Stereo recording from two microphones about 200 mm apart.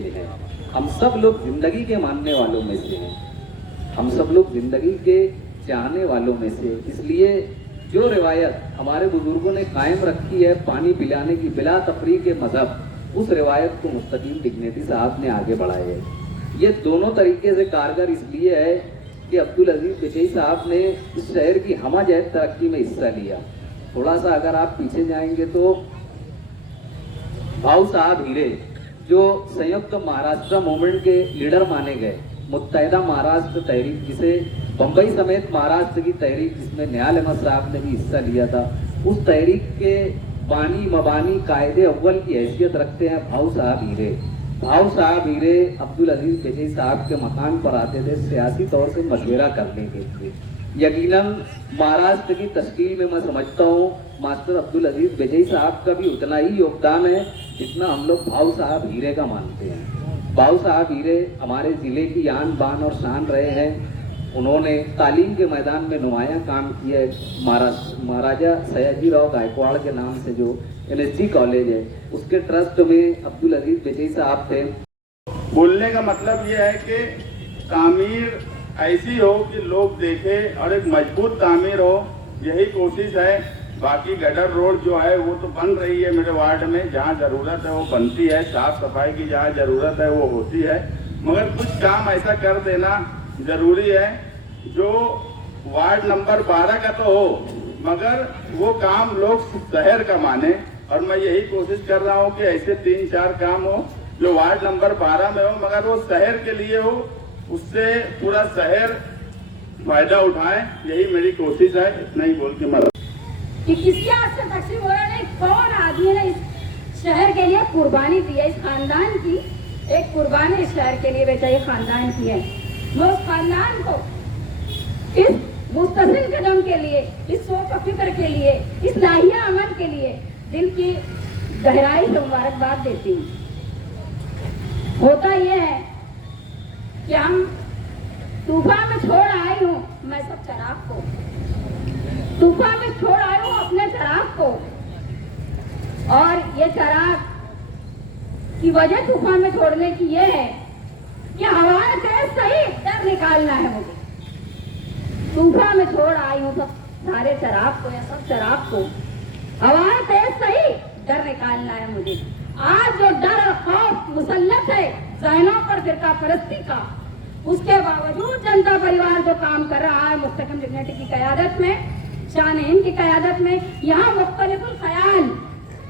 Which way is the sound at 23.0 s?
50° left (ahead or behind).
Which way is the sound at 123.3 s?
50° left (ahead or behind).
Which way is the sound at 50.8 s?
50° left (ahead or behind).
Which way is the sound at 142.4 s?
50° left (ahead or behind).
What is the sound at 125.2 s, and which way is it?
A woman's voice, 50° left (ahead or behind).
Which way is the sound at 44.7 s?
50° left (ahead or behind).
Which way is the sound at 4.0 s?
50° left (ahead or behind).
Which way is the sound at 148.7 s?
50° left (ahead or behind).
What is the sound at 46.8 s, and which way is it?
A man's voice, 55° left (ahead or behind).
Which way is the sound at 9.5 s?
55° left (ahead or behind).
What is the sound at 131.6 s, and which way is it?
A woman's voice, 50° left (ahead or behind).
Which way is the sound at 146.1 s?
50° left (ahead or behind).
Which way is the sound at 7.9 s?
50° left (ahead or behind).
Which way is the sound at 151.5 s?
50° left (ahead or behind).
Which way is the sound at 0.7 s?
55° left (ahead or behind).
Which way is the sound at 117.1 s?
50° left (ahead or behind).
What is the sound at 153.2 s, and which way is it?
Speech, 50° left (ahead or behind).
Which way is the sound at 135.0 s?
50° left (ahead or behind).